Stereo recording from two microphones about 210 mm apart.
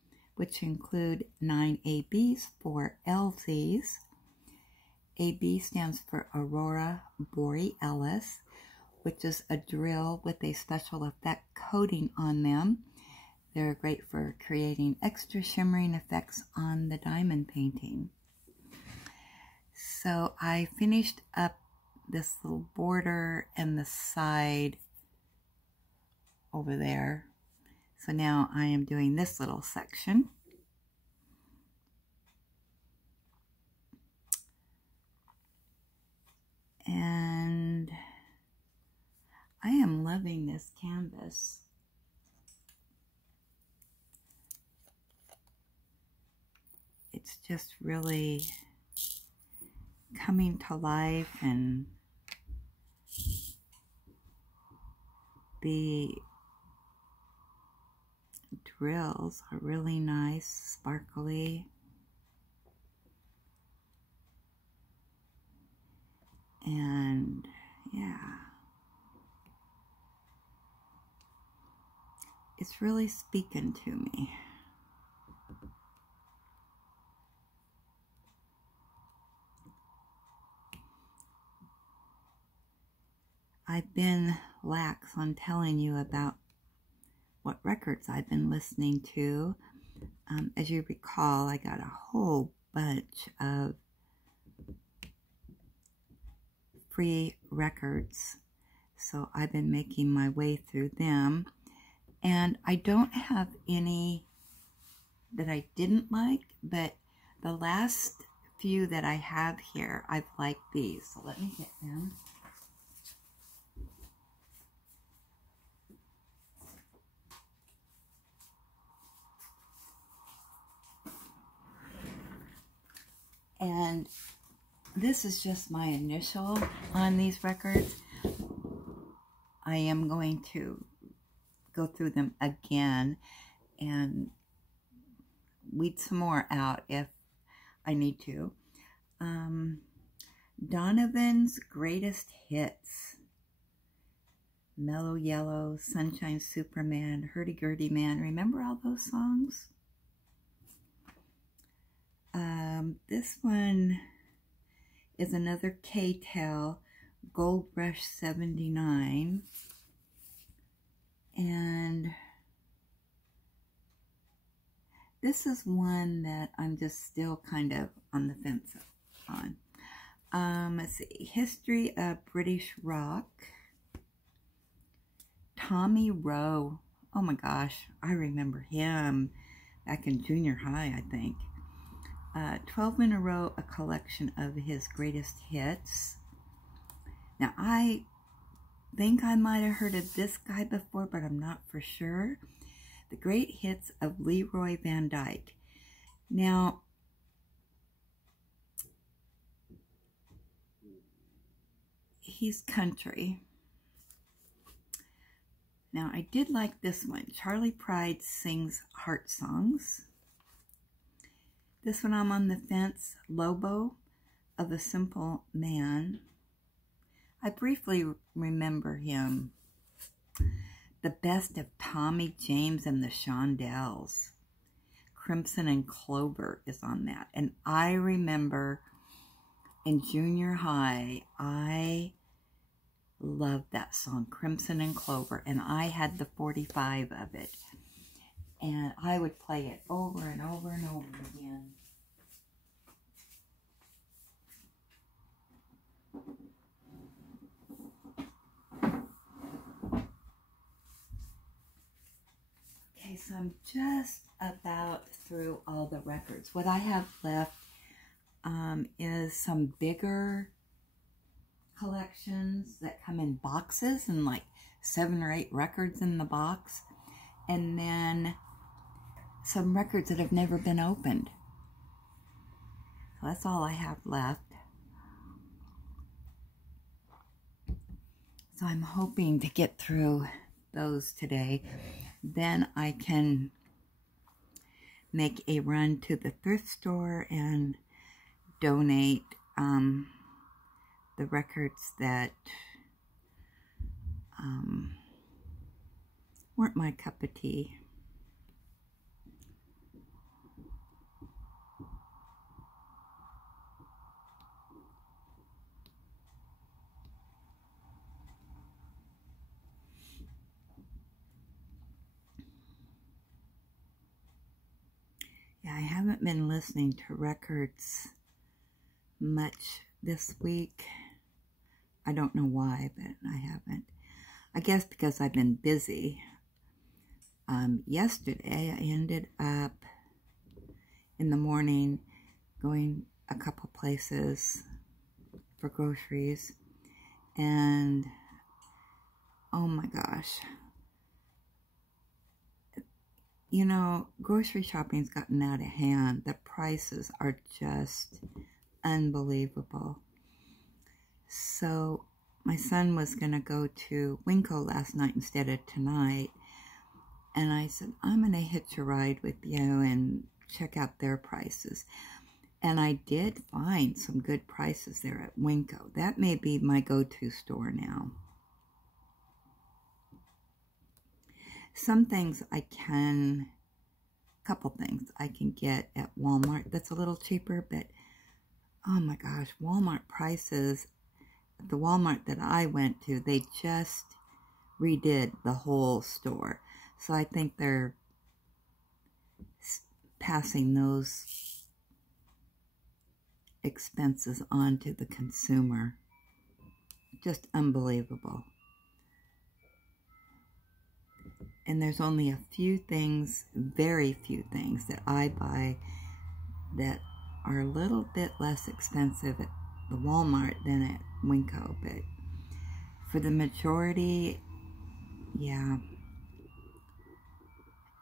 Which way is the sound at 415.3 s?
10° right (ahead or behind).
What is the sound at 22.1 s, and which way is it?
Speech, centre (ahead or behind).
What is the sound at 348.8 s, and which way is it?
Speech, 15° right (ahead or behind).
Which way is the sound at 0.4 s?
20° left (ahead or behind).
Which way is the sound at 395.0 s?
20° right (ahead or behind).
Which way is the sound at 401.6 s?
15° right (ahead or behind).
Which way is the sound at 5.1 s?
20° left (ahead or behind).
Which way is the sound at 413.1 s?
10° right (ahead or behind).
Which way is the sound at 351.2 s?
15° right (ahead or behind).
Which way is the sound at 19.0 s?
Centre (ahead or behind).